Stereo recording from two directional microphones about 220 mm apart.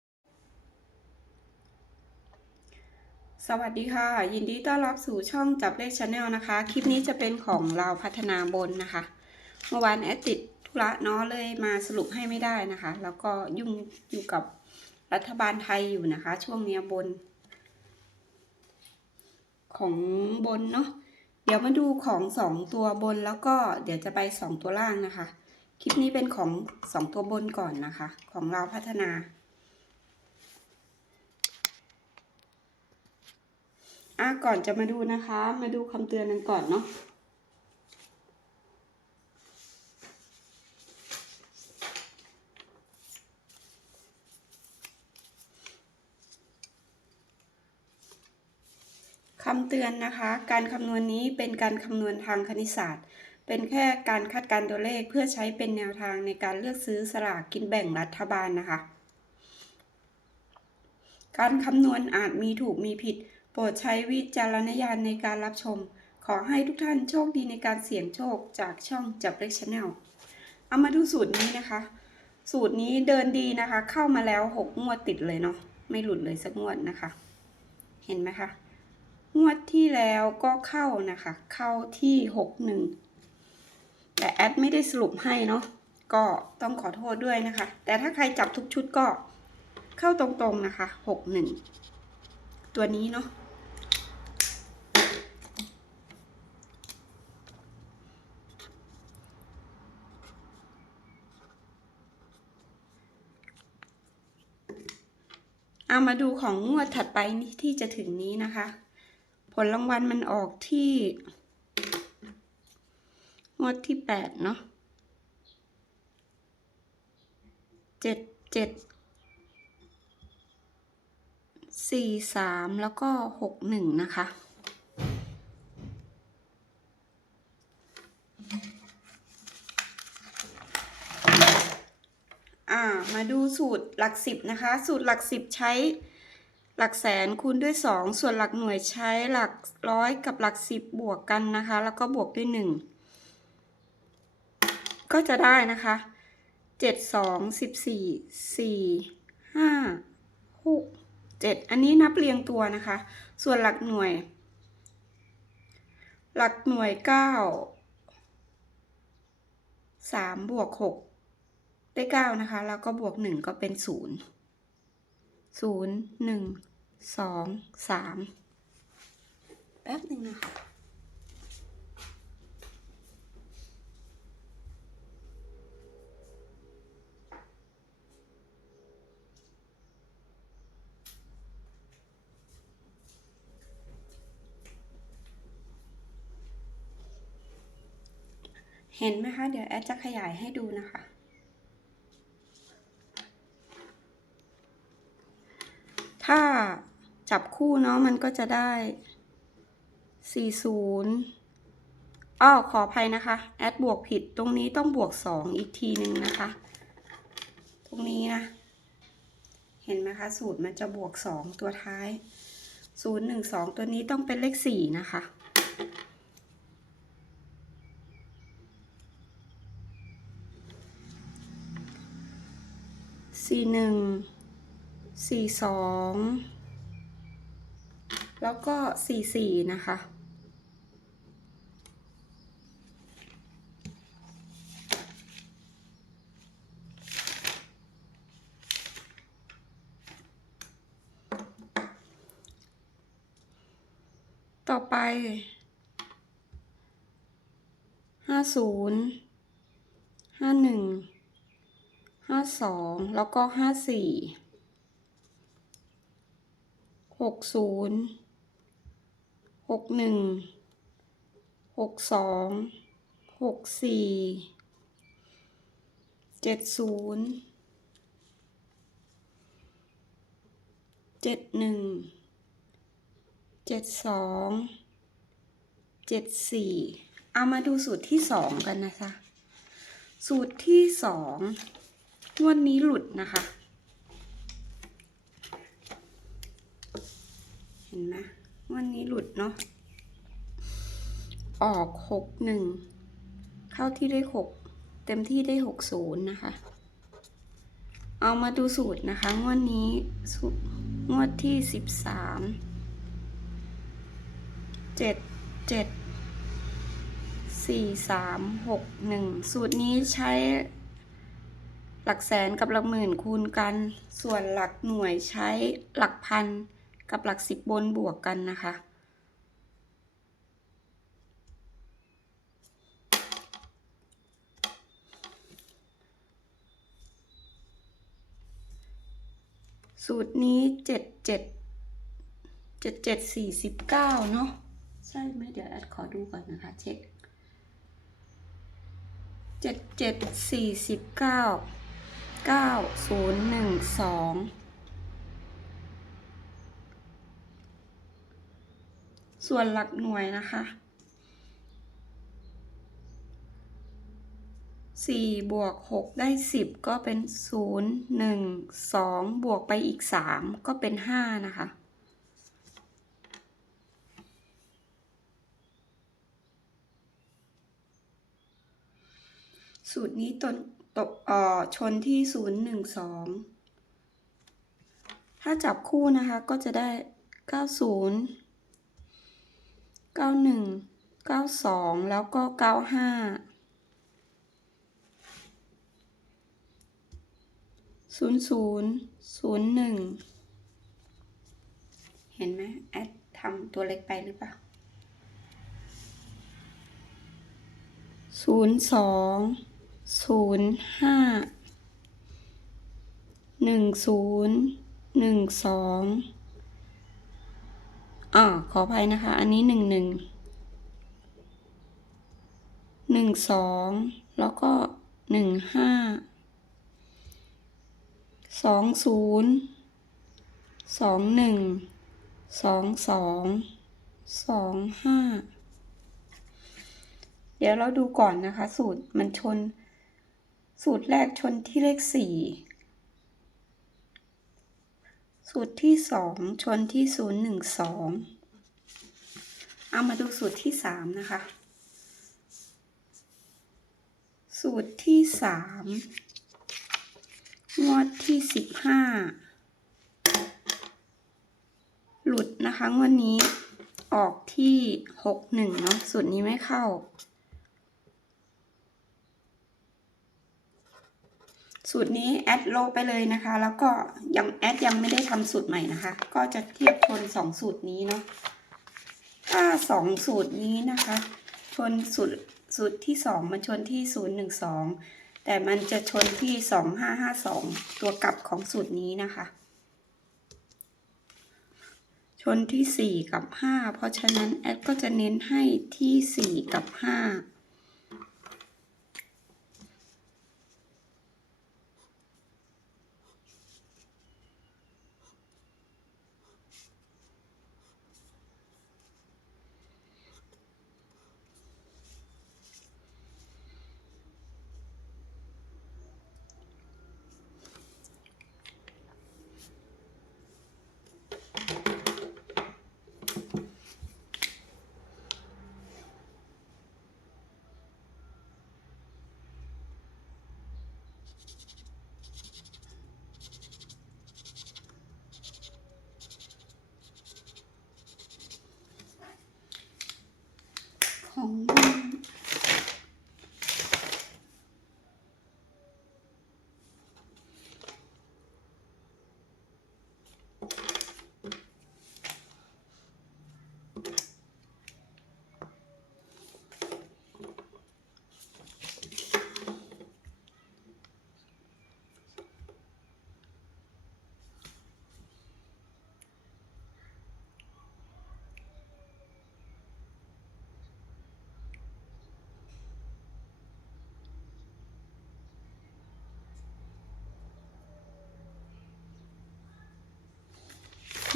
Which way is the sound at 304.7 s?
5° left (ahead or behind).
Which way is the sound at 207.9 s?
5° left (ahead or behind).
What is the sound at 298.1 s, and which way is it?
Speech, 20° left (ahead or behind).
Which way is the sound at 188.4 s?
5° right (ahead or behind).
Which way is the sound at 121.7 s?
Centre (ahead or behind).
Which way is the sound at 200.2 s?
15° left (ahead or behind).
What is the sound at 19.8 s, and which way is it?
Speech, 40° left (ahead or behind).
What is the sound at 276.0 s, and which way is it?
A woman's voice, 25° left (ahead or behind).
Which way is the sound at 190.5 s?
Centre (ahead or behind).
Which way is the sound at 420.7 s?
30° left (ahead or behind).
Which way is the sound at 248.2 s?
20° left (ahead or behind).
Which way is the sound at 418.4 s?
30° left (ahead or behind).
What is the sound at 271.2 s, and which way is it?
A woman's voice, 25° left (ahead or behind).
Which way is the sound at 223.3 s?
15° left (ahead or behind).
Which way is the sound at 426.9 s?
Centre (ahead or behind).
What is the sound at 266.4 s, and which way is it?
A woman's voice, 25° left (ahead or behind).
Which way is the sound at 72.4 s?
5° left (ahead or behind).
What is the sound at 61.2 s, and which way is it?
A woman's voice, 10° left (ahead or behind).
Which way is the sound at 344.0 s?
Centre (ahead or behind).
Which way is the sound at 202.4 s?
10° left (ahead or behind).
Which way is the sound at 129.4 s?
5° right (ahead or behind).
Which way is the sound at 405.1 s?
30° left (ahead or behind).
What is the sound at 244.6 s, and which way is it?
A woman's voice, 5° left (ahead or behind).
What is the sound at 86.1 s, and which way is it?
A woman's voice, centre (ahead or behind).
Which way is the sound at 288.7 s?
10° left (ahead or behind).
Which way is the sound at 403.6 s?
30° left (ahead or behind).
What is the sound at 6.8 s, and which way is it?
A woman's voice, 10° right (ahead or behind).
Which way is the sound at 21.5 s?
25° left (ahead or behind).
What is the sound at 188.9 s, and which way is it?
A woman's voice, 5° left (ahead or behind).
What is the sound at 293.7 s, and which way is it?
Speech, 10° left (ahead or behind).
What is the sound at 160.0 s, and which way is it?
Speech, 5° left (ahead or behind).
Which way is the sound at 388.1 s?
20° left (ahead or behind).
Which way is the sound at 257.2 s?
25° left (ahead or behind).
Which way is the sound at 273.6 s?
25° left (ahead or behind).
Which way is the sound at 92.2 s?
5° left (ahead or behind).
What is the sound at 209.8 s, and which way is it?
A woman's voice, 5° left (ahead or behind).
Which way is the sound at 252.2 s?
20° left (ahead or behind).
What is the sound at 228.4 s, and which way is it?
Speech, 10° left (ahead or behind).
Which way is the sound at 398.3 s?
25° left (ahead or behind).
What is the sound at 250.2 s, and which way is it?
A woman's voice, 20° left (ahead or behind).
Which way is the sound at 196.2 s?
5° left (ahead or behind).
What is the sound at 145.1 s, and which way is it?
Speech, 5° left (ahead or behind).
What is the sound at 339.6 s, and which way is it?
A woman's voice, centre (ahead or behind).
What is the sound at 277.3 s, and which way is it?
Speech, 5° left (ahead or behind).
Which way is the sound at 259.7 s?
25° left (ahead or behind).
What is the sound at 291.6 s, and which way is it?
Speech, 20° left (ahead or behind).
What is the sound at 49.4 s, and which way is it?
A woman's voice, centre (ahead or behind).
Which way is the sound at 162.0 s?
5° left (ahead or behind).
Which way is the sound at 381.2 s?
15° left (ahead or behind).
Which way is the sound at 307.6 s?
10° left (ahead or behind).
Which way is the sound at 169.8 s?
5° right (ahead or behind).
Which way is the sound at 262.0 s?
25° left (ahead or behind).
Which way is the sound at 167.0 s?
10° left (ahead or behind).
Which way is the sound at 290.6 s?
15° left (ahead or behind).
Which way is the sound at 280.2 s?
10° right (ahead or behind).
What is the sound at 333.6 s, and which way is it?
Speech, 35° right (ahead or behind).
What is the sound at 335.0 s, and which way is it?
A woman's voice, 10° right (ahead or behind).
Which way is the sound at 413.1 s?
25° left (ahead or behind).